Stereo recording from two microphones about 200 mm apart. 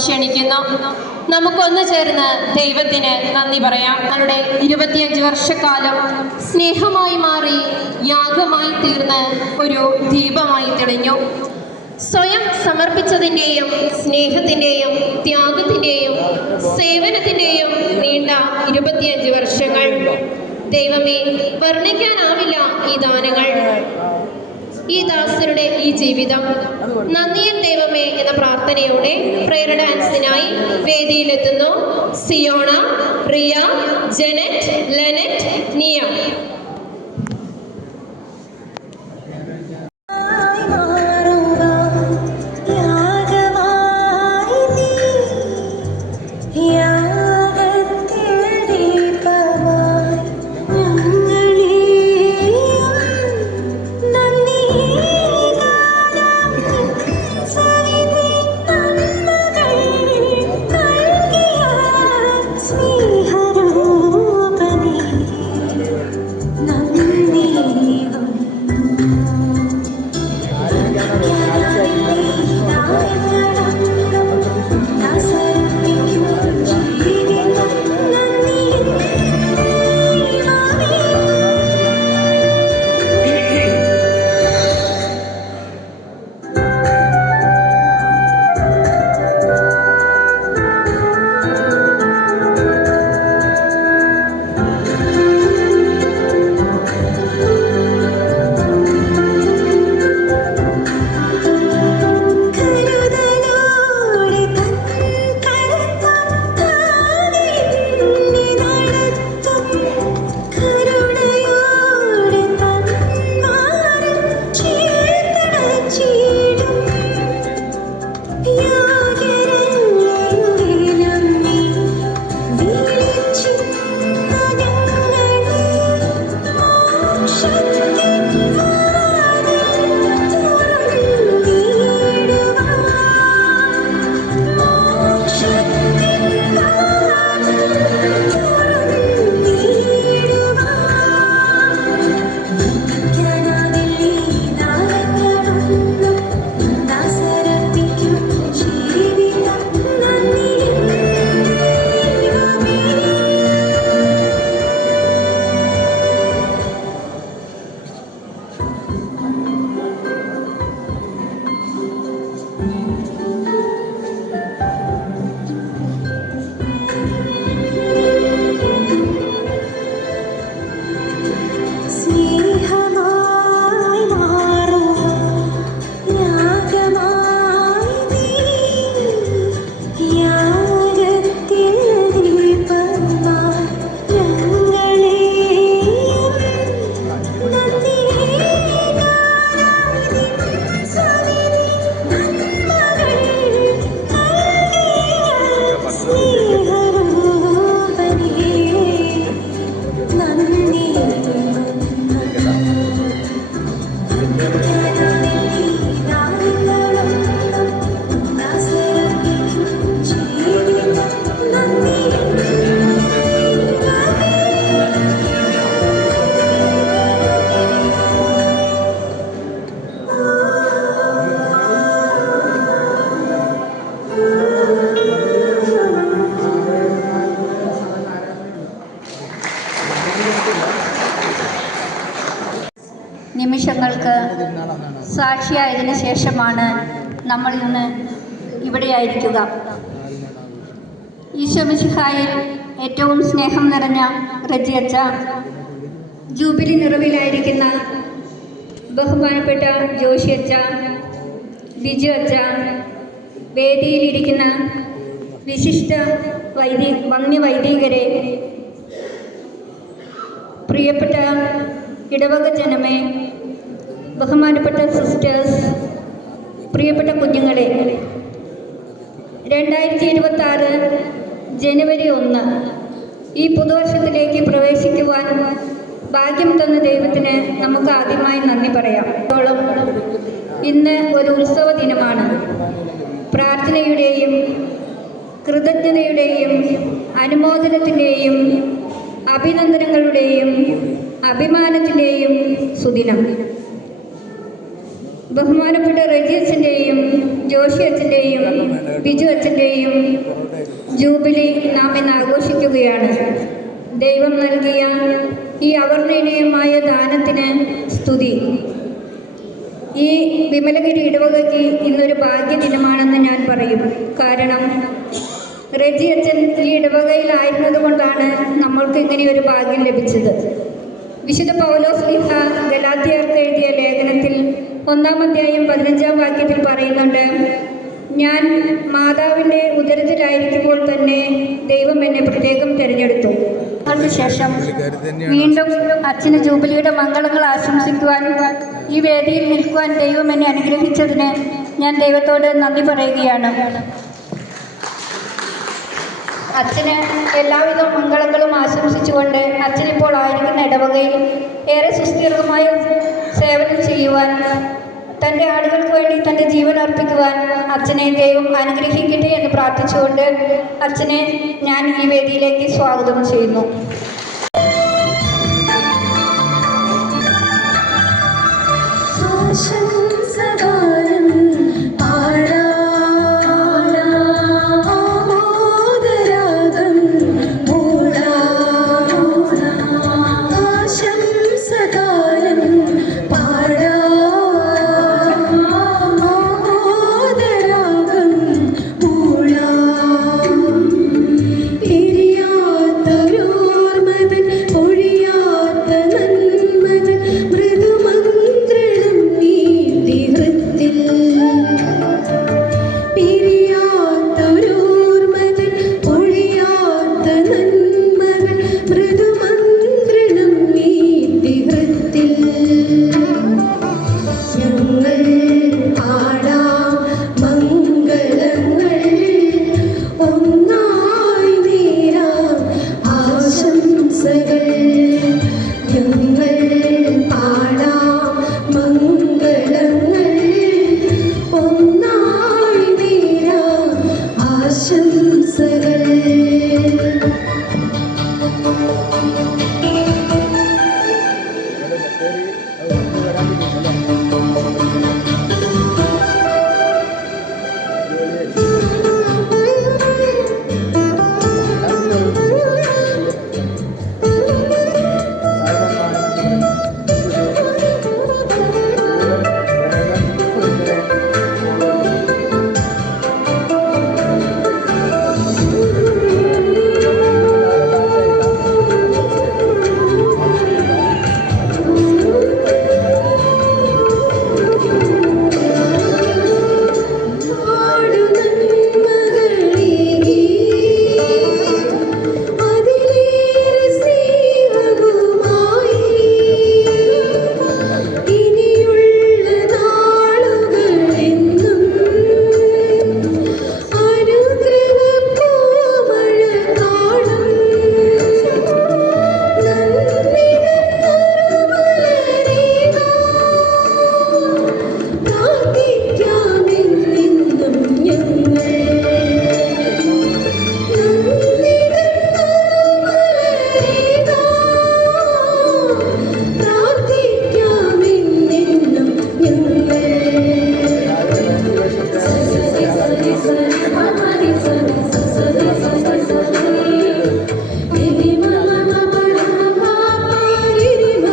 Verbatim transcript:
ക്ഷണിക്കുന്നു. നമുക്കൊന്നു ചേർന്ന് ദൈവത്തിന് നന്ദി പറയാം. നമ്മുടെ ഇരുപത്തിയഞ്ച് വർഷക്കാലം സ്നേഹമായി മാറി യാഗമായി തീർന്ന് ഒരു ദീപമായി തെളിഞ്ഞു. സ്വയം സമർപ്പിച്ചതിൻ്റെയും സ്നേഹത്തിൻ്റെയും ത്യാഗത്തിൻ്റെയും സേവനത്തിൻ്റെയും നീണ്ട ഇരുപത്തിയഞ്ച് വർഷങ്ങൾ. ദൈവമേ, വർണ്ണിക്കാനാവില്ല ഈ ദാനങ്ങൾ, ഈ ദാസരുടെ ഈ ജീവിതം. നന്ദിയും ദൈവമേ എന്ന പ്രാർത്ഥനയോടെ പ്രേയർ ഡാൻസിനായി വേദിയിലെത്തുന്നു സിയോണ, റിയ, ജെനറ്റ്, ലെനറ്റ്, നിയ. നിമിഷങ്ങൾക്ക് സാക്ഷിയായതിനു ശേഷമാണ് നമ്മൾ ഇന്ന് ഇവിടെയായിരിക്കുക. ഈശോ മിശിഹായിൽ ഏറ്റവും സ്നേഹം നിറഞ്ഞ റജിയച്ച, ജൂബിലി നിറവിലായിരിക്കുന്ന ബഹുമാനപ്പെട്ട ജോഷിയച്ച, ബിജു അച്ച, വേദിയിലിരിക്കുന്ന വിശിഷ്ട വൈദി വന്യ വൈദികരെ, പ്രിയപ്പെട്ട ഇടവക ജനമേ, ബഹുമാനപ്പെട്ട സിസ്റ്റേഴ്സ്, പ്രിയപ്പെട്ട കുഞ്ഞുങ്ങളെ, രണ്ടായിരത്തി ഇരുപത്തി ആറ് ജനുവരി ഒന്ന് ഈ പുതുവർഷത്തിലേക്ക് പ്രവേശിക്കുവാൻ ഭാഗ്യം തന്ന ദൈവത്തിന് നമുക്ക് ആദ്യമായി നന്ദി പറയാം. ഇന്ന് ഒരു ഉത്സവ ദിനമാണ്. പ്രാർത്ഥനയുടെയും കൃതജ്ഞതയുടെയും അനുമോദനത്തിൻ്റെയും അഭിനന്ദനങ്ങളുടെയും അഭിമാനത്തിൻ്റെയും സുദിനം. ബഹുമാനപ്പെട്ട റജി അച്ഛൻ്റെയും ജോഷി അച്ഛൻ്റെയും ബിജു അച്ഛൻ്റെയും ജൂബിലി നാം ഇന്ന് ആഘോഷിക്കുകയാണ്. ദൈവം നൽകിയ ഈ അവർണ്ണനീയമായ ദാനത്തിന് സ്തുതി. ഈ വിമലഗിരി ഇടവകയ്ക്ക് ഇന്നൊരു ഭാഗ്യദിനമാണെന്ന് ഞാൻ പറയും. കാരണം റജി അച്ഛൻ ഈ ഇടവകയിലായിരുന്നത് കൊണ്ടാണ് നമ്മൾക്ക് ഇങ്ങനെ ഒരു ഭാഗ്യം ലഭിച്ചത്. വിശുദ്ധ പൗലോസ്ലീഹ ഗലാത്യർക്ക് എഴുതിയ ലേഖനത്തിൽ ഒന്നാം അധ്യായം പതിനഞ്ചാം വാക്യത്തിൽ പറയുന്നുണ്ട്, ഞാൻ മാതാവിൻ്റെ ഉദരത്തിലായിരിക്കുമ്പോൾ തന്നെ ദൈവം എന്നെ പ്രത്യേകം തിരഞ്ഞെടുത്തു. ശേഷം വീണ്ടും അച്ഛന് ജൂബിലിയുടെ മംഗളങ്ങൾ ആശംസിക്കുവാൻ ഈ വേദിയിൽ നിൽക്കുവാൻ ദൈവം എന്നെ അനുഗ്രഹിച്ചതിന് ഞാൻ ദൈവത്തോട് നന്ദി പറയുകയാണ്. അച്ഛന് എല്ലാവിധ മംഗളങ്ങളും ആശംസിച്ചുകൊണ്ട് അച്ഛനിപ്പോൾ ആയിരിക്കുന്ന ഇടവകയിൽ ഏറെ സുസ്ഥിരമായ സേവനം ചെയ്യുവാൻ, തൻ്റെ ആളുകൾക്ക് വേണ്ടി തൻ്റെ ജീവൻ അർപ്പിക്കുവാൻ അച്ഛനെ ദൈവം അനുഗ്രഹിക്കട്ടെ എന്ന് പ്രാർത്ഥിച്ചുകൊണ്ട് അച്ഛനെ ഞാൻ ഈ വേദിയിലേക്ക് സ്വാഗതം ചെയ്യുന്നു.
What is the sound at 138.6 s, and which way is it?
Music, 45° left (ahead or behind).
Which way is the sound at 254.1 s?
55° left (ahead or behind).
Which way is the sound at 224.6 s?
40° left (ahead or behind).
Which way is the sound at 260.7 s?
55° left (ahead or behind).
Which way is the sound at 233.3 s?
20° left (ahead or behind).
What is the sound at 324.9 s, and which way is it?
Speech, 50° left (ahead or behind).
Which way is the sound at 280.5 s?
50° left (ahead or behind).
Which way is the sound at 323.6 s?
50° left (ahead or behind).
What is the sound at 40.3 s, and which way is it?
Music, 45° left (ahead or behind).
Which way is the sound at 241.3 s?
25° left (ahead or behind).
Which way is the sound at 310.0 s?
50° left (ahead or behind).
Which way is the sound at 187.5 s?
40° left (ahead or behind).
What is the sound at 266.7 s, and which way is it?
A woman's voice, 55° left (ahead or behind).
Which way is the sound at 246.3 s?
35° left (ahead or behind).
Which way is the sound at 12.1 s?
40° left (ahead or behind).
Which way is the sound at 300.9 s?
50° left (ahead or behind).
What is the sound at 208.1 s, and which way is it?
Music, 40° left (ahead or behind).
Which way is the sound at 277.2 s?
50° left (ahead or behind).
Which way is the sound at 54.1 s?
40° left (ahead or behind).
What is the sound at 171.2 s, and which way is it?
Music, 45° left (ahead or behind).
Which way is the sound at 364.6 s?
45° left (ahead or behind).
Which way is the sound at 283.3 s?
50° left (ahead or behind).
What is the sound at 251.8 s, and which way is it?
A woman's voice, 50° left (ahead or behind).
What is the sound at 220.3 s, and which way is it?
Music, 40° left (ahead or behind).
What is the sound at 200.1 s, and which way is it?
Music, 45° left (ahead or behind).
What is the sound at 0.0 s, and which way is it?
A woman's voice, 20° left (ahead or behind).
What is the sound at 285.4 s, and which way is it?
A woman's voice, 50° left (ahead or behind).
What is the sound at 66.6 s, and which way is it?
Music, 45° left (ahead or behind).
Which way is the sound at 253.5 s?
50° left (ahead or behind).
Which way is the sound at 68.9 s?
45° left (ahead or behind).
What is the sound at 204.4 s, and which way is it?
Music, 40° left (ahead or behind).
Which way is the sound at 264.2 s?
55° left (ahead or behind).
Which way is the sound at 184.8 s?
35° left (ahead or behind).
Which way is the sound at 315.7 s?
50° left (ahead or behind).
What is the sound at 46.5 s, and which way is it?
Music, 40° left (ahead or behind).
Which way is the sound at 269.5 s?
50° left (ahead or behind).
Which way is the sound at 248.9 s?
50° left (ahead or behind).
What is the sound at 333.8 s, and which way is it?
A woman's voice, 25° left (ahead or behind).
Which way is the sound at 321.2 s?
45° left (ahead or behind).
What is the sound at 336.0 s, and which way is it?
A woman's voice, 20° left (ahead or behind).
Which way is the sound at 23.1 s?
45° left (ahead or behind).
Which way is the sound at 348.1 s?
20° left (ahead or behind).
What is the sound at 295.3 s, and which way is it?
A woman's voice, 45° left (ahead or behind).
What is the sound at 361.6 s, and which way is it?
A woman's voice, 20° left (ahead or behind).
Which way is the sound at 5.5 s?
20° left (ahead or behind).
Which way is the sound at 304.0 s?
50° left (ahead or behind).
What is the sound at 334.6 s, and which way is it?
A man's voice, 55° left (ahead or behind).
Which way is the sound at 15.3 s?
45° left (ahead or behind).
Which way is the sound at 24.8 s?
45° left (ahead or behind).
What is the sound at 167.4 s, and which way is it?
Music, 45° left (ahead or behind).